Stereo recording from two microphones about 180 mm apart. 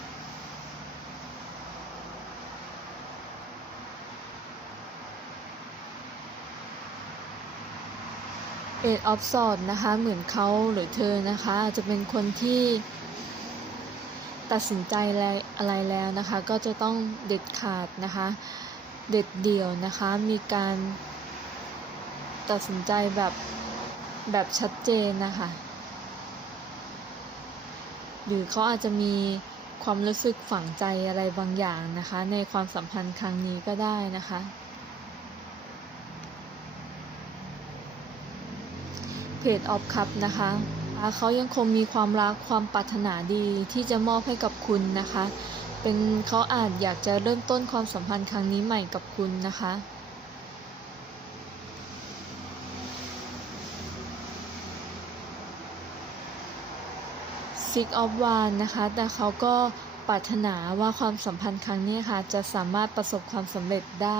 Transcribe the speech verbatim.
Eight of Swords นะคะเหมือนเขาหรือเธอนะคะจะเป็นคนที่ตัดสินใจอะไรแล้วนะคะก็จะต้องเด็ดขาดนะคะเด็ดเดี่ยวนะคะมีการตัดสินใจแบบแบบชัดเจนนะคะหรือเขาอาจจะมีความรู้สึกฝังใจอะไรบางอย่างนะคะในความสัมพันธ์ครั้งนี้ก็ได้นะคะPage of Cups นะคะเขายังคงมีความรักความปรารถนาดีที่จะมอบให้กับคุณนะคะเป็นเขาอาจอยากจะเริ่มต้นความสัมพันธ์ครั้งนี้ใหม่กับคุณนะคะSix of Wands นะคะแต่เขาก็ปรารถนาว่าความสัมพันธ์ครั้งนี้ค่ะจะสามารถประสบความสำเร็จได้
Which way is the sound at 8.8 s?
15° right (ahead or behind).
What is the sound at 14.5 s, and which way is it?
Speech, 20° right (ahead or behind).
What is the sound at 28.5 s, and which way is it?
Speech, 20° right (ahead or behind).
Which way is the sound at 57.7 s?
20° right (ahead or behind).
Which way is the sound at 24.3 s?
20° right (ahead or behind).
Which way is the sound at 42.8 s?
20° right (ahead or behind).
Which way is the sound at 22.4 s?
20° right (ahead or behind).